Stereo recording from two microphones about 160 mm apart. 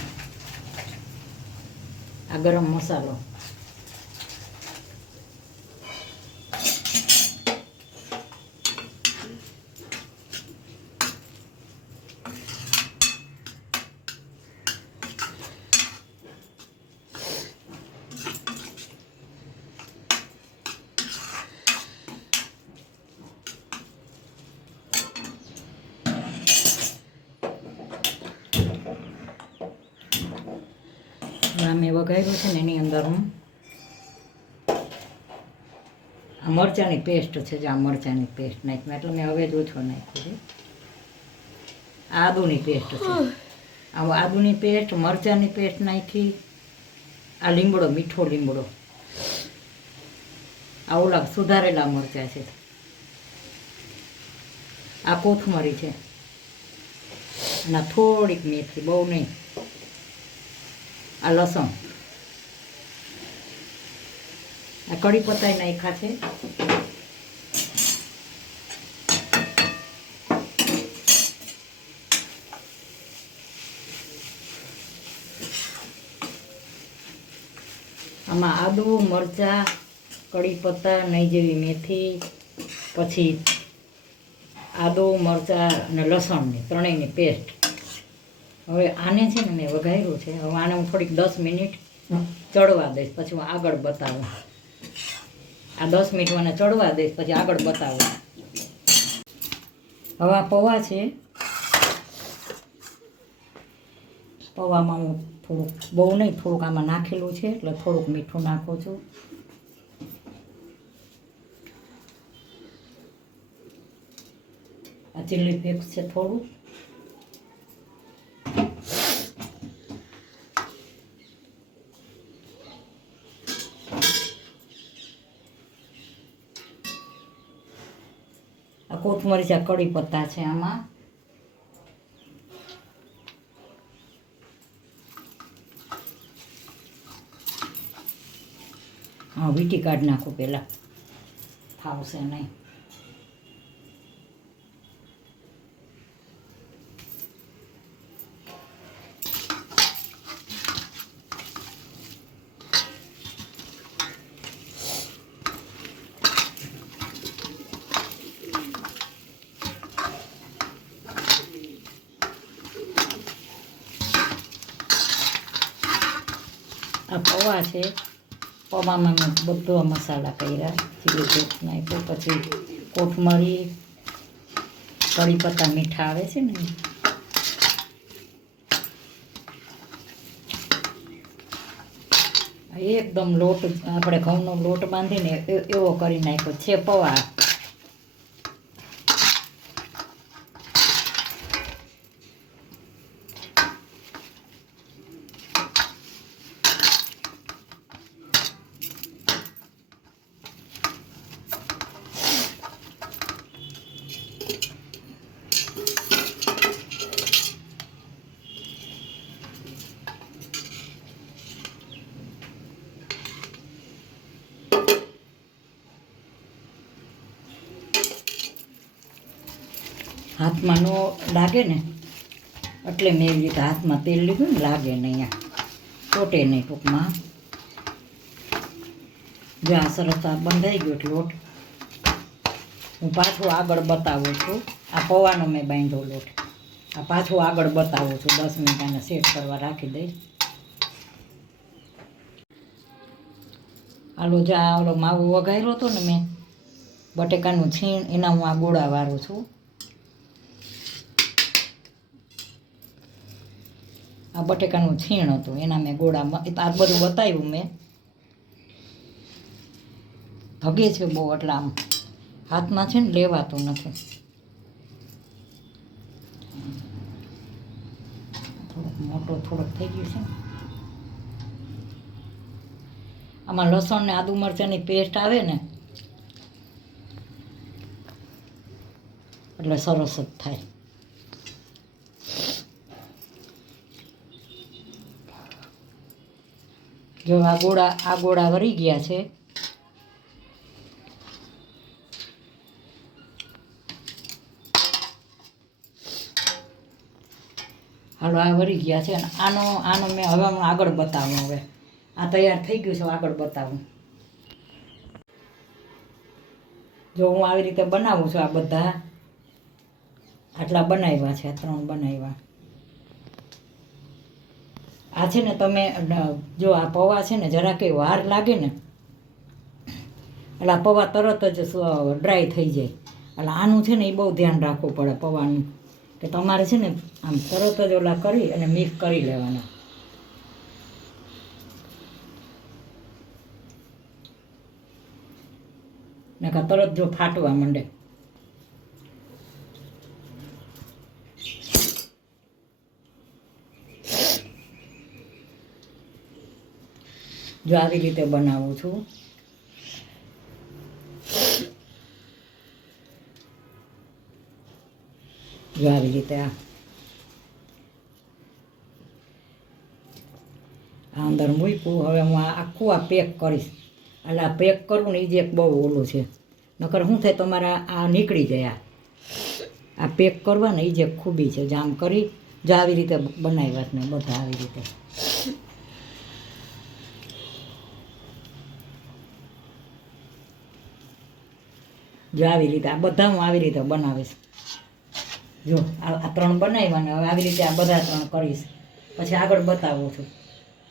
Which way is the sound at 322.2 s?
30° right (ahead or behind).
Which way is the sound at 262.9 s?
40° right (ahead or behind).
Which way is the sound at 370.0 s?
50° right (ahead or behind).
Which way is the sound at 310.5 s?
50° right (ahead or behind).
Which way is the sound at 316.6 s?
40° right (ahead or behind).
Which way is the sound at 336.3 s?
55° right (ahead or behind).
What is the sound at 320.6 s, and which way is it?
Speech, 40° right (ahead or behind).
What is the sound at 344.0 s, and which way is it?
Filing, 15° left (ahead or behind).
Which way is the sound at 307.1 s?
45° right (ahead or behind).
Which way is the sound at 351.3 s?
Centre (ahead or behind).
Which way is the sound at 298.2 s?
50° right (ahead or behind).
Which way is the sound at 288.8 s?
30° right (ahead or behind).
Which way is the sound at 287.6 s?
30° right (ahead or behind).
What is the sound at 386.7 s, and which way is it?
Speech, 65° right (ahead or behind).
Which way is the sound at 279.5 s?
25° right (ahead or behind).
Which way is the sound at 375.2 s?
20° left (ahead or behind).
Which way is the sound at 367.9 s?
55° right (ahead or behind).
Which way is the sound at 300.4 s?
40° right (ahead or behind).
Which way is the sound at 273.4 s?
40° right (ahead or behind).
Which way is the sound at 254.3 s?
40° right (ahead or behind).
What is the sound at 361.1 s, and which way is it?
Speech, 45° right (ahead or behind).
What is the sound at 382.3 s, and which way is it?
Speech, 45° right (ahead or behind).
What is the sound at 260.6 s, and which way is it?
Speech, 30° right (ahead or behind).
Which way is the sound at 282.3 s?
10° left (ahead or behind).